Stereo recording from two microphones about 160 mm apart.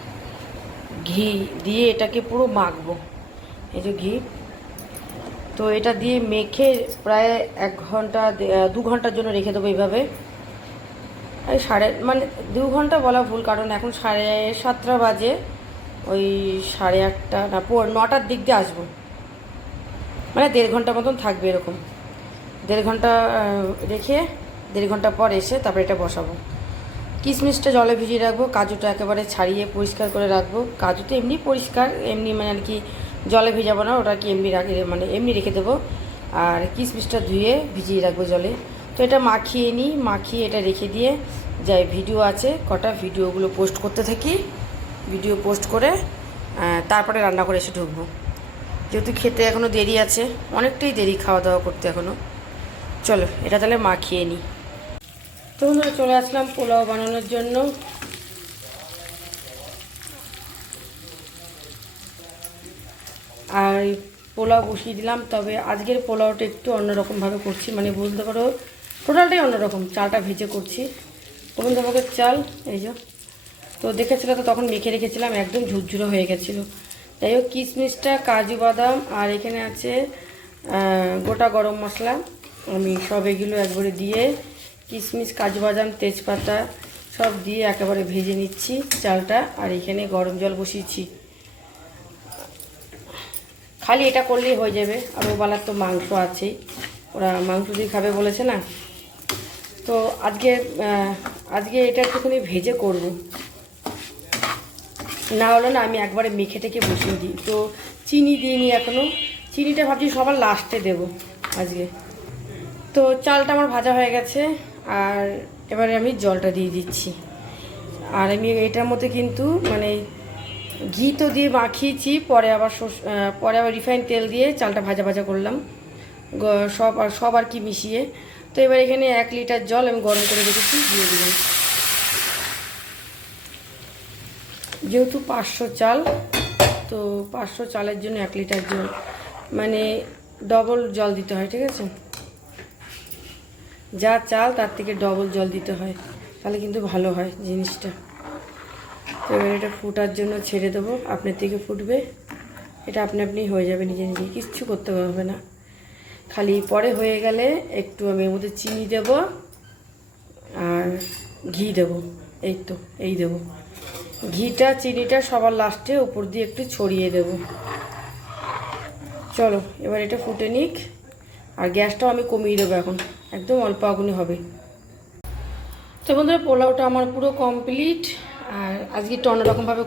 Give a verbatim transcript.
ঘি দিয়ে এটাকে পুরো মাখবো। এই যে ঘি, তো এটা দিয়ে মেখে প্রায় এক ঘন্টা দু ঘন্টার জন্য রেখে দেবো এইভাবে। এই সাড়ে মানে দু ঘন্টা বলা ভুল, কারণ এখন সাড়ে সাতটা বাজে, ওই সাড়ে আটটা না পর নটার দিক দিয়ে আসবো, মানে দেড় ঘন্টা মতন থাকবে এরকম। দেড় ঘন্টা রেখে দেড় ঘন্টা পর এসে তারপরে এটা বসাবো। কিশমিশটা জলে ভিজিয়ে রাখবো, কাজুটা একেবারে ছাড়িয়ে পরিষ্কার করে রাখবো। কাজু তো এমনি পরিষ্কার, এমনি মানে আর কি জলে ভিজাবো না, ওটা কি এমনি রাখে মানে এমনি রেখে দেবো। আর কিশমিশটা ধুয়ে ভিজিয়ে রাখবো জলে। তো এটা মাখিয়ে নিই, মাখিয়ে এটা রেখে দিয়ে যাই ভিডিও আছে কটা, ভিডিওগুলো পোস্ট করতে থাকি। ভিডিও পোস্ট করে তারপরে রান্না করে এসে ঢুকবো, যেহেতু খেতে এখনও দেরি আছে, অনেকটাই দেরি খাওয়া দাওয়া করতে এখনও। চলো এটা তাহলে মাখিয়ে নিই। তো আমরা চলে আসলাম পোলাও বানানোর জন্য। আর পোলাও বসিয়ে দিলাম, তবে আজকের পোলাওটা একটু অন্যরকমভাবে করছি, মানে বলতে পারো টোটালটাই অন্যরকম। চালটা ভেজে করছি, গোবিন্দভোগের চাল। এই যে তো দেখেছিলো তো তখন মেখে রেখেছিলাম, একদম ঝুরঝুরো হয়ে গেছিলো। যাই হোক কিশমিশটা, কাজু বাদাম আর এখানে আছে গোটা গরম মশলা, আমি সব এগুলো একবারে দিয়ে কিশমিশ কাজু বাদাম তেজপাতা সব দিয়ে একেবারে ভেজে নিচ্ছি চালটা। আর এখানে গরম জল বসিয়েছি, খালি এটা করলেই হয়ে যাবে। আর ওবেলার তো মাংস আছেই, ওরা মাংস দিয়ে খাবে বলেছে না। তো আজকে আজকে এটা একটুখানি ভেজে করব, না হলে না আমি একবারে মেখে থেকে বসিয়ে দিই। তো চিনি দিইনি এখনও, চিনিটা ভাবছি সবার লাস্টে দেব আজকে। তো চালটা আমার ভাজা হয়ে গেছে, আর এবারে আমি জলটা দিয়ে দিচ্ছি। আর আমি এটার মধ্যে কিন্তু মানে ঘি তো দিয়ে মাখিয়েছি, পরে আবার পরে আবার রিফাইন তেল দিয়ে চালটা ভাজা ভাজা করলাম সব আর সব আর কি মিশিয়ে। তো এবার এখানে এক লিটার জল আমি গরম করে রেখেছি, দিয়ে দিলাম। যেহেতু পাঁচশো চাল, তো পাঁচশো চালের জন্য এক লিটার জল মানে ডবল জল দিতে হয়, ঠিক আছে? যা চাল তার থেকে ডবল জল দিতে হয়, তাহলে কিন্তু ভালো হয় জিনিসটা। তো এবার এটা ফুটার জন্য ছেড়ে দেবো, আপনার থেকে ফুটবে, এটা আপনি আপনি হয়ে যাবে নিজে নিজে, কিচ্ছু করতে হবে না। খালি পরে হয়ে গেলে একটু আমি এর মধ্যে চিনি দেব আর ঘি দেব, এই তো এই দেব। ঘিটা চিনিটা সবার লাস্টে উপর দিয়ে একটু ছড়িয়ে দেব। চলো এবার এটা ফুটে নিক, আর গ্যাসটাও আমি কমিয়ে দেবো, এখন একদম অল্প আগুনে হবে। তো বন্ধুরা পোলাওটা আমার পুরো কমপ্লিট। আর আজকে একটু অন্যরকমভাবে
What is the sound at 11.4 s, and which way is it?
Speech, 10° right (ahead or behind).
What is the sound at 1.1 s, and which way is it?
Speech, 5° right (ahead or behind).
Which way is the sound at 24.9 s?
15° right (ahead or behind).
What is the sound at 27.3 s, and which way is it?
A woman's voice, 40° right (ahead or behind).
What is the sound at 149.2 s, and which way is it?
Speech, 10° right (ahead or behind).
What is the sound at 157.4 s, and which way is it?
A woman's voice, 15° right (ahead or behind).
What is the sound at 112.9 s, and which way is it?
A woman's voice, 10° right (ahead or behind).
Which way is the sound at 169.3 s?
15° right (ahead or behind).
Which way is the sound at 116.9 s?
15° right (ahead or behind).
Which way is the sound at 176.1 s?
5° right (ahead or behind).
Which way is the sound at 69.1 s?
5° right (ahead or behind).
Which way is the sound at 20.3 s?
10° right (ahead or behind).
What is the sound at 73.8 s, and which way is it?
A woman's voice, 10° right (ahead or behind).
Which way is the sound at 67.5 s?
10° right (ahead or behind).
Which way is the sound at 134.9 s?
10° right (ahead or behind).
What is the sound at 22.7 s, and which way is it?
A woman's voice, 10° right (ahead or behind).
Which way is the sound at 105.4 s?
10° right (ahead or behind).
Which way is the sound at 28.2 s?
15° right (ahead or behind).